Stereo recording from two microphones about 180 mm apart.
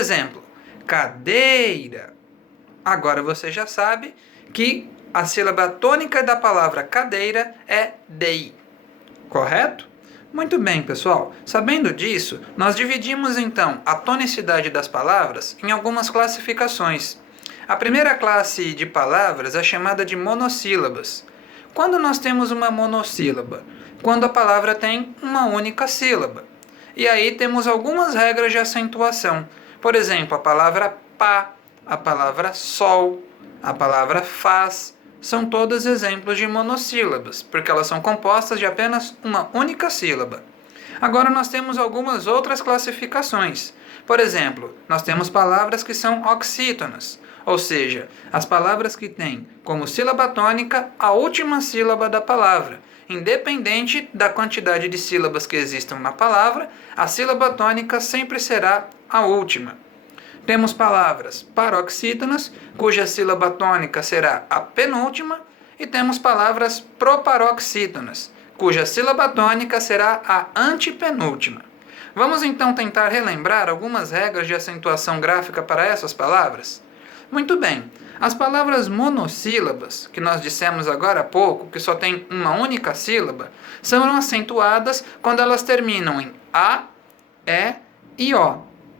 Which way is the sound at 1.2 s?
5° left (ahead or behind).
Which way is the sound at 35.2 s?
5° left (ahead or behind).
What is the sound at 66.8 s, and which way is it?
Speech, 5° left (ahead or behind).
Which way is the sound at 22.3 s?
5° left (ahead or behind).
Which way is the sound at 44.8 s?
5° left (ahead or behind).